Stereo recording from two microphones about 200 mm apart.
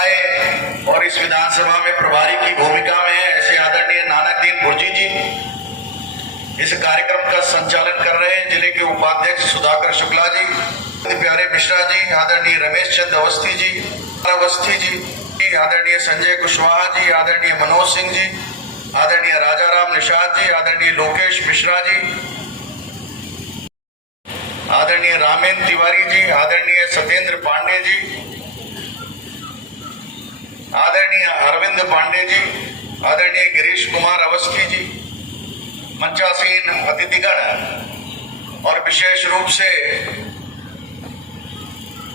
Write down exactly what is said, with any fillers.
और इस विधानसभा में प्रभारी की भूमिका में है ऐसे आदरणीय नानकदीन बुर्जी जी। इस कार्यक्रम का संचालन कर रहे हैं जिले के उपाध्यक्ष सुधाकर शुक्ला जी, प्यारे मिश्रा जी, आदरणीय रमेश चंद अवस्थी जी, अवस्थी जी, आदरणीय संजय कुशवाहा जी, आदरणीय मनोज सिंह जी, आदरणीय राजाराम निषाद जी, आदरणीय लोकेश मिश्रा जी, आदरणीय रामेंद्र तिवारी जी, आदरणीय सत्येंद्र पांडे जी, आदरणीय अरविंद पांडे जी, आदरणीय गिरीश कुमार अवस्थी जी, मंचासीन अतिथिगण और विशेष रूप से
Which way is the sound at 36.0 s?
65° right (ahead or behind).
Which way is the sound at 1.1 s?
65° right (ahead or behind).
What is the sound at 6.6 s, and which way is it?
A man's voice, 65° right (ahead or behind).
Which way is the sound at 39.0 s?
70° right (ahead or behind).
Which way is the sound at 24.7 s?
70° right (ahead or behind).